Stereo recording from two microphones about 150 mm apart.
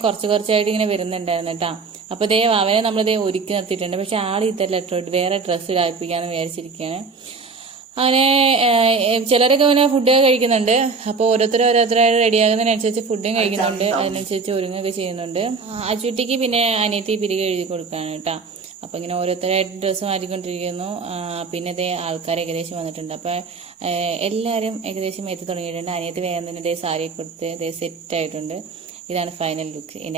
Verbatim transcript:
കുറച്ച് കുറച്ചായിട്ട് ഇങ്ങനെ വരുന്നുണ്ടായിരുന്നു കേട്ടോ. അപ്പോൾ ദേ അവനെ നമ്മളിതേ ഒരുക്കി നിർത്തിയിട്ടുണ്ട്. പക്ഷെ ആൾ ഇതല്ല വേറെ ഡ്രസ്സ് ഇടാപ്പിക്കാന്ന് വിചാരിച്ചിരിക്കുകയാണ്. അവനെ ചിലരൊക്കെ അവനെ ഫുഡൊക്കെ കഴിക്കുന്നുണ്ട്. അപ്പോൾ ഓരോരുത്തരും ഓരോരുത്തരായിട്ട് റെഡിയാകുന്നതിനനുസരിച്ച് ഫുഡും കഴിക്കുന്നുണ്ട്, അതിനനുസരിച്ച് ഒരുങ്ങുകയൊക്കെ ചെയ്യുന്നുണ്ട്. അച്ചുട്ടിക്ക് പിന്നെ അനിയത്തി പിരികെ എഴുതി കൊടുക്കുകയാണ് കേട്ടോ. അപ്പൊ ഇങ്ങനെ ഓരോരുത്തരായിട്ട് ഡ്രസ്സ് മാറ്റിക്കൊണ്ടിരിക്കുന്നു. പിന്നെ ഇതേ ആൾക്കാർ ഏകദേശം വന്നിട്ടുണ്ട്. അപ്പൊ എല്ലാവരും ഏകദേശം എത്തി തുടങ്ങിയിട്ടുണ്ട്. അനിയത്തി വേഗം തന്നെ ഇതേ സാരി കൊടുത്ത് ഇതേ സെറ്റ് ആയിട്ടുണ്ട്. ഇതാണ് ഫൈനൽ ലുക്ക്.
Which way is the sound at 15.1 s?
40° right (ahead or behind).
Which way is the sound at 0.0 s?
40° right (ahead or behind).